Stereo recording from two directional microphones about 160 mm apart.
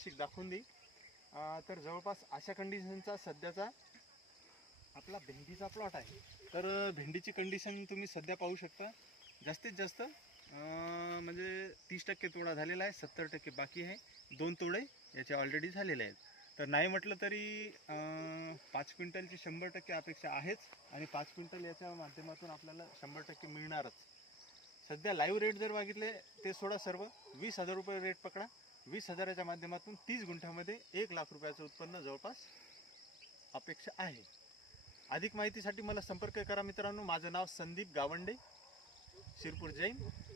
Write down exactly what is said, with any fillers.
दाखवून देईल. तर जवळपास अशा कंडिशनचा सध्याचा आपला भेंडीचा प्लॉट आहे. तर भेंडीची कंडिशन तुम्ही सध्या पाहू शकता. जास्तीत जास्त म्हणजे तीस टक्के तोडा झालेला आहे, सत्तर टक्के बाकी आहे. दोन तोडे याचे ऑलरेडी झालेले आहेत. तर नाही म्हटलं तरी पाच क्विंटलची शंभर टक्के अपेक्षा आहेच आणि पाच क्विंटल याच्या माध्यमातून आपल्याला शंभर टक्के मिळणारच. सध्या लाईव्ह रेट जर मागितले ते सोडा सर्व वीस हजार रुपये रेट पकडा. वीस हजाराच्या माध्यमातून तीस गुंठ्यामध्ये एक लाख रुपयाचं उत्पन्न जवळपास अपेक्षा आहे. अधिक माहितीसाठी मला संपर्क करा मित्रांनो. माझं नाव संदीप गावंडे, शिरपूर जैन.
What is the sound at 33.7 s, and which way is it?
Speech, 25° left (ahead or behind).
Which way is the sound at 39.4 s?
25° left (ahead or behind).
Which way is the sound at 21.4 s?
25° left (ahead or behind).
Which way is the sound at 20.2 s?
65° left (ahead or behind).